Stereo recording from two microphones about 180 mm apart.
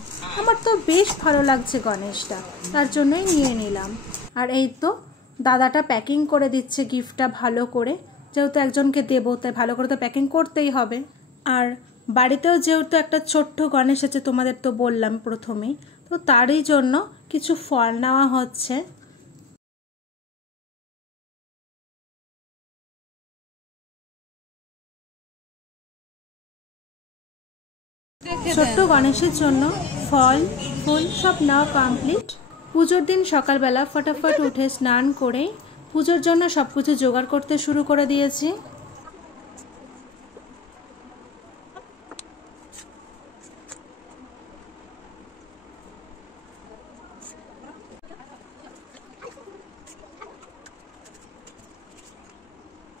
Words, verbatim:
আমার তো বেশ ভালো লাগছে গণেশটা, তার জন্যই নিয়ে নিলাম। আর এই তো দাদাটা প্যাকিং করে দিচ্ছে গিফটটা ভালো করে, যেহেতু একজনকে দেবো তাই ভালো করে তো প্যাকিং করতেই হবে। আর বাড়িতেও যেহেতু একটা ছোট্ট গণেশ আছে তোমাদের তো বললাম প্রথমেই, তো তারই জন্য কিছু ফল নেওয়া হচ্ছে। ছোট্ট গণেশের জন্য ফল ফুল সব নেওয়া কমপ্লিট। পুজোর দিন সকালবেলা ফটাফট উঠে স্নান করে পুজোর জন্য সব কিছু জোগাড় করতে শুরু করে দিয়েছি।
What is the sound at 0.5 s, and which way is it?
A woman's voice, 25° left (ahead or behind).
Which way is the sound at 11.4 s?
35° left (ahead or behind).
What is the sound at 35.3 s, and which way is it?
A woman's voice, 30° left (ahead or behind).